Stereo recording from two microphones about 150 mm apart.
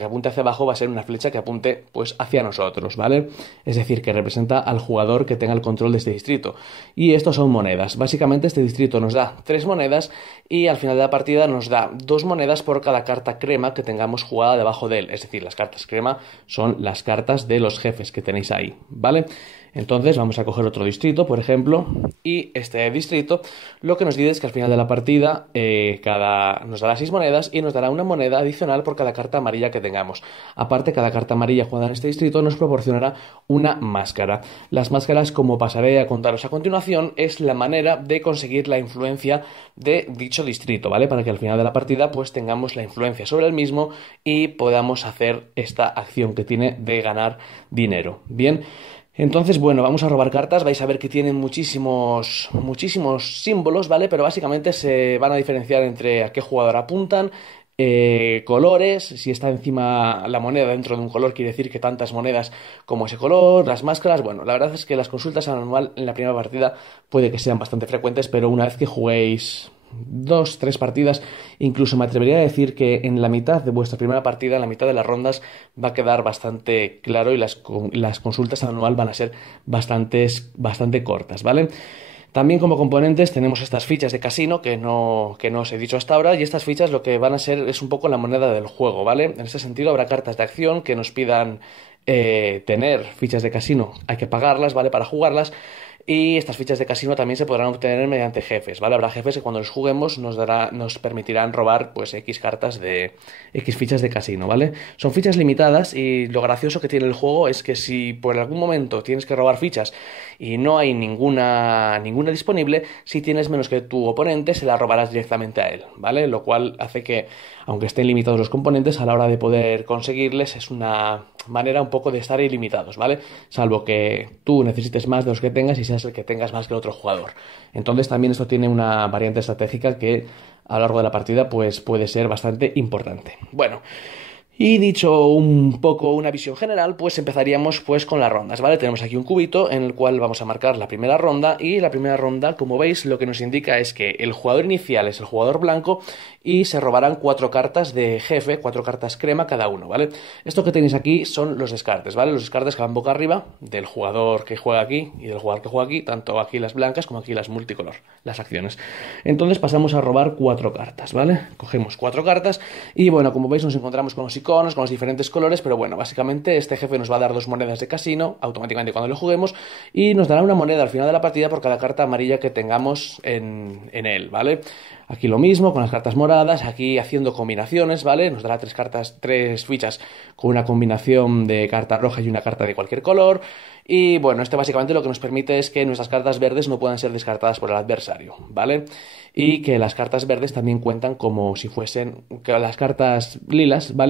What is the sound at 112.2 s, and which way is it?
Speech, 45° right (ahead or behind).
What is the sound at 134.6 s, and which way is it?
Speech, 50° right (ahead or behind).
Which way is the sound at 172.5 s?
40° right (ahead or behind).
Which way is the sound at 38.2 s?
30° right (ahead or behind).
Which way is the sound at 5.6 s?
25° right (ahead or behind).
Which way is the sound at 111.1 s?
40° right (ahead or behind).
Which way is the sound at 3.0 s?
35° right (ahead or behind).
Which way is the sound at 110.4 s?
55° right (ahead or behind).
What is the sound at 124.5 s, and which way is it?
Speech, 35° right (ahead or behind).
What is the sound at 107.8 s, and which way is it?
Speech, 50° right (ahead or behind).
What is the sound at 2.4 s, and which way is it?
Speech, 25° right (ahead or behind).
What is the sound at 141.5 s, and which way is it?
Speech, 60° right (ahead or behind).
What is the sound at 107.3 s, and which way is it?
Speech, 45° right (ahead or behind).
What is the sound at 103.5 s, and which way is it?
Speech, 55° right (ahead or behind).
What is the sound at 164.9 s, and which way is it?
Speech, 40° right (ahead or behind).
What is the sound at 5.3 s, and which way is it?
Speech, 45° right (ahead or behind).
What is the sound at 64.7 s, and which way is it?
Speech, 35° right (ahead or behind).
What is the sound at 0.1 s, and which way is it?
Speech, 30° right (ahead or behind).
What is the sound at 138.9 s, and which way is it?
Speech, 40° right (ahead or behind).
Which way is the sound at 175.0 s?
35° right (ahead or behind).